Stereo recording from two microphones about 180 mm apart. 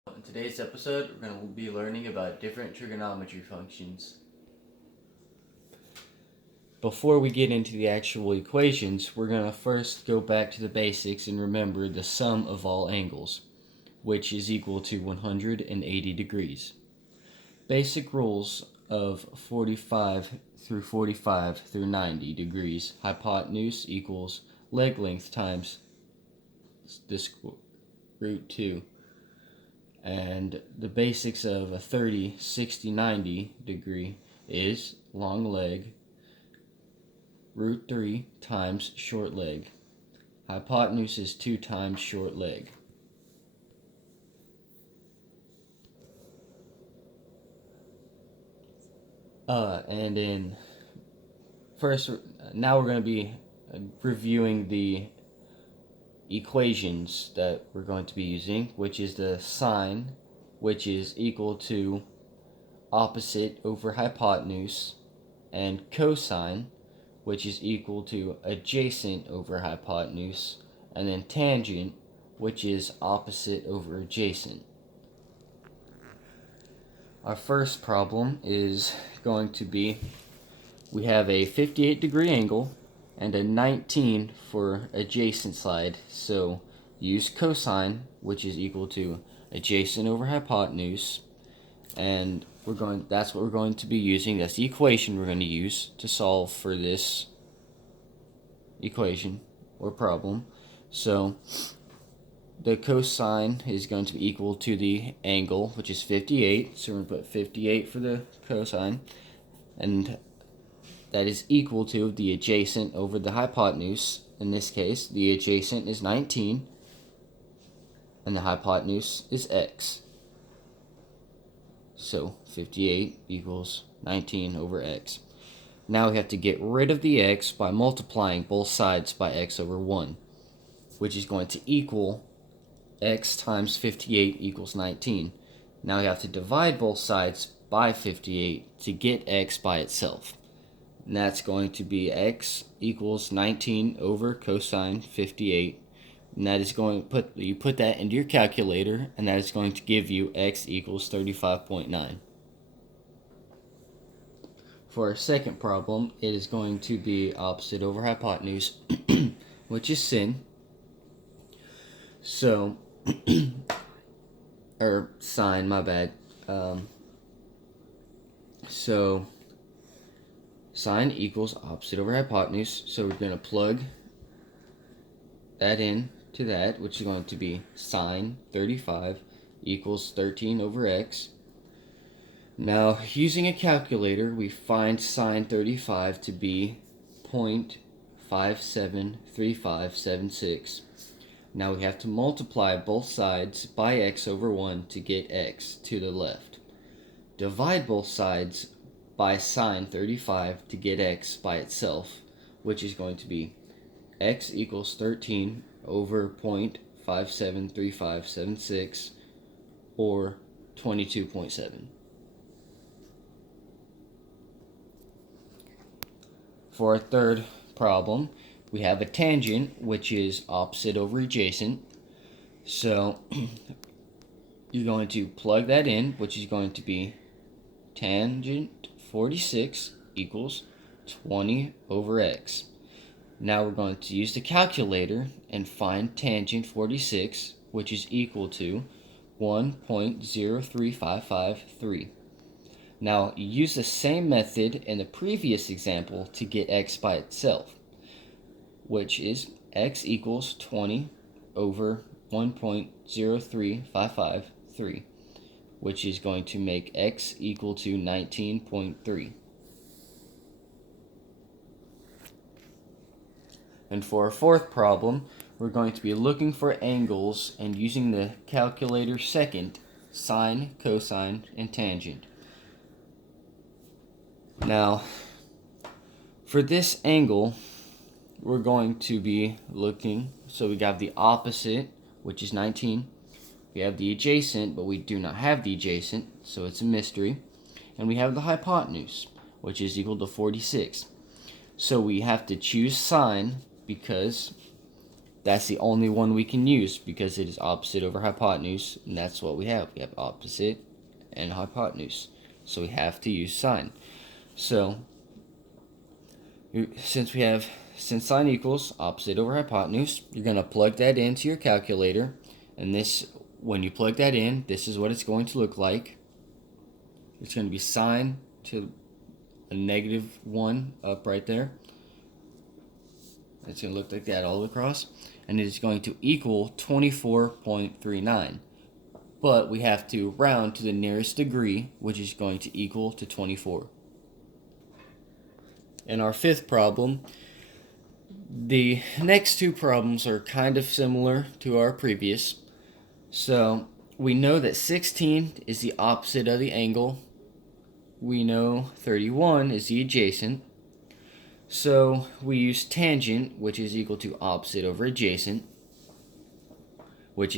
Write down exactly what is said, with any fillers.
In today's episode, we're going to be learning about different trigonometry functions. Before we get into the actual equations, we're going to first go back to the basics and remember the sum of all angles, which is equal to one hundred eighty degrees. Basic rules of forty-five through forty-five through ninety degrees. Hypotenuse equals leg length times this root two. And the basics of a thirty, sixty, ninety degree is long leg root three times short leg. Hypotenuse is two times short leg. Uh, and in first, now we're going to be reviewing the equations that we're going to be using, which is the sine, which is equal to opposite over hypotenuse, and cosine, which is equal to adjacent over hypotenuse, and then tangent, which is opposite over adjacent. Our first problem is going to be, we have a fifty-eight degree angle and a nineteen for adjacent side, so use cosine, which is equal to adjacent over hypotenuse, and we're going that's what we're going to be using. That's the equation we're going to use to solve for this equation or problem. So the cosine is going to be equal to the angle, which is fifty-eight, so we're going to put fifty-eight for the cosine, and that is equal to the adjacent over the hypotenuse. In this case, the adjacent is nineteen, and the hypotenuse is x. So fifty-eight equals nineteen over x. Now we have to get rid of the x by multiplying both sides by x over one, which is going to equal x times fifty-eight equals nineteen. Now we have to divide both sides by fifty-eight to get x by itself. And that's going to be x equals nineteen over cosine fifty-eight. And that is going to put you put that into your calculator, and that is going to give you x equals thirty-five point nine. For our second problem, it is going to be opposite over hypotenuse, which is sin. So, or sine, my bad. Um, so, sine equals opposite over hypotenuse, so we're going to plug that in to that, which is going to be sine thirty-five equals thirteen over x. Now, using a calculator, we find sine thirty-five to be zero point five seven three five seven six. Now we have to multiply both sides by x over one to get x to the left. Divide both sides by sine thirty-five to get x by itself, which is going to be x equals thirteen over zero point five seven three five seven six, or twenty-two point seven. For our third problem, we have a tangent, which is opposite over adjacent. So you're going to plug that in, which is going to be tangent forty-six equals twenty over x. Now we're going to use the calculator and find tangent forty-six, which is equal to one point zero three five five three. Now use the same method in the previous example to get x by itself, which is x equals twenty over one point zero three five five three, which is going to make x equal to nineteen point three. And for our fourth problem, we're going to be looking for angles and using the calculator second, sine, cosine, and tangent. Now, for this angle, we're going to be looking, so we got the opposite, which is nineteen. We have the adjacent, but we do not have the adjacent, so it's a mystery. And we have the hypotenuse, which is equal to forty-six. So we have to choose sine because that's the only one we can use because it is opposite over hypotenuse, and that's what we have. We have opposite and hypotenuse, so we have to use sine. So since we have since sine equals opposite over hypotenuse, you're going to plug that into your calculator, and this, when you plug that in, this is what it's going to look like. It's going to be sine to a negative one up right there. It's going to look like that all across, and it's going to equal twenty-four point three nine. But we have to round to the nearest degree, which is going to equal to twenty-four. In our fifth problem, the next two problems are kind of similar to our previous. So we know that sixteen is the opposite of the angle. We know thirty-one is the adjacent. So we use tangent, which is equal to opposite over adjacent.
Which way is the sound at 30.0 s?
35° right (ahead or behind).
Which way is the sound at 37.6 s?
35° right (ahead or behind).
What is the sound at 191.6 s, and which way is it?
Speech, 30° right (ahead or behind).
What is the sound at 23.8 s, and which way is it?
Speech, 30° right (ahead or behind).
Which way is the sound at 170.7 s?
35° right (ahead or behind).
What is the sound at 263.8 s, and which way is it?
Speech, 35° right (ahead or behind).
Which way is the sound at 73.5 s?
40° right (ahead or behind).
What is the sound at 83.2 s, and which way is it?
Speech, 25° right (ahead or behind).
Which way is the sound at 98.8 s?
30° right (ahead or behind).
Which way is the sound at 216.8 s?
35° right (ahead or behind).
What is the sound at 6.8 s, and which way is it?
Speech, 35° right (ahead or behind).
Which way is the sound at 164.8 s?
35° right (ahead or behind).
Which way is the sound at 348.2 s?
40° right (ahead or behind).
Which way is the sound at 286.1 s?
30° right (ahead or behind).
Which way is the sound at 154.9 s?
25° right (ahead or behind).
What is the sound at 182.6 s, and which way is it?
Speech, 35° right (ahead or behind).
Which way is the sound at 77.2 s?
30° right (ahead or behind).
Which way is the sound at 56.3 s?
35° right (ahead or behind).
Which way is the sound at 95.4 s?
30° right (ahead or behind).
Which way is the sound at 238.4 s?
35° right (ahead or behind).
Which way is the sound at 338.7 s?
40° right (ahead or behind).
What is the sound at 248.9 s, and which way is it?
Speech, 35° right (ahead or behind).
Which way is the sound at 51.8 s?
30° right (ahead or behind).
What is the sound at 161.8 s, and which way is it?
Throat clearing, 30° right (ahead or behind).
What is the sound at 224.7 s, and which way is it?
Speech, 35° right (ahead or behind).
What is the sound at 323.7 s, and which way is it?
Speech, 50° right (ahead or behind).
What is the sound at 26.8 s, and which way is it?
Speech, 35° right (ahead or behind).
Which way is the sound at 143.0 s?
35° right (ahead or behind).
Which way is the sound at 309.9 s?
45° right (ahead or behind).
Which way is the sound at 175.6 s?
35° right (ahead or behind).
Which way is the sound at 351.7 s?
40° right (ahead or behind).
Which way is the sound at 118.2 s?
25° right (ahead or behind).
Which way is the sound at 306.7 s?
40° right (ahead or behind).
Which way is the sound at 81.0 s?
30° right (ahead or behind).